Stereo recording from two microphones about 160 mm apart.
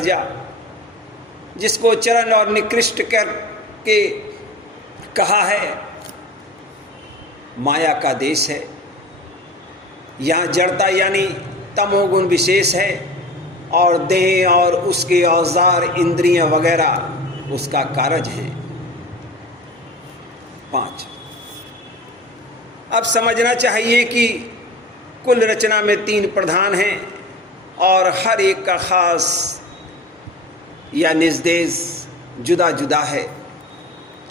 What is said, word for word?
जिसको चरण और निकृष्ट करके कहा है माया का देश है। यहाँ जड़ता यानी तमोगुण विशेष है और देह और उसके औजार इंद्रियां वगैरह उसका कारज है। पांच, अब समझना चाहिए कि कुल रचना में तीन प्रधान हैं और हर एक का खास या निर्देश जुदा जुदा है।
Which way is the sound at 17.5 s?
85° right.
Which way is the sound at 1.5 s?
85° right.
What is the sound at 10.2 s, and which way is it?
A man's voice, 90° right.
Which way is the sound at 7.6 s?
80° right.